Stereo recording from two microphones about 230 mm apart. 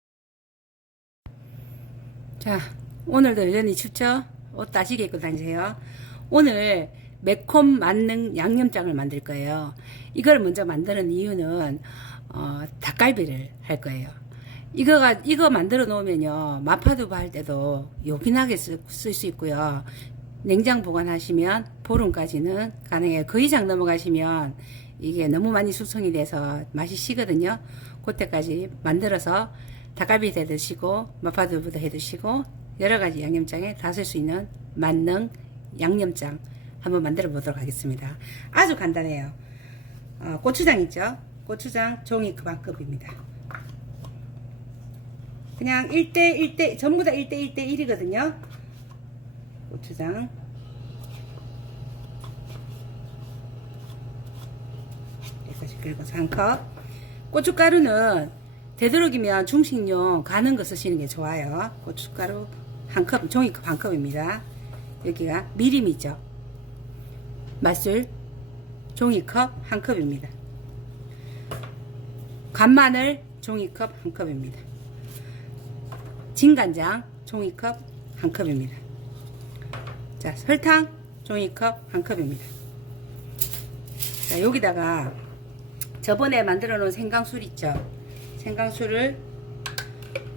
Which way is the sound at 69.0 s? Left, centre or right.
Right.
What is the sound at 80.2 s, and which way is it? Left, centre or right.
A woman's voice, right.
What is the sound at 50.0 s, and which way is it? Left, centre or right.
Speech, right.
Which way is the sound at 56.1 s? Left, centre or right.
Right.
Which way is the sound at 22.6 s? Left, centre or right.
Right.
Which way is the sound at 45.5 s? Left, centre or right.
Right.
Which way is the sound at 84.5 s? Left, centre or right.
Right.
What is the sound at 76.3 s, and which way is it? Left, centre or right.
A woman's voice, right.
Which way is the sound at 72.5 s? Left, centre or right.
Right.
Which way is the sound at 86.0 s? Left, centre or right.
Right.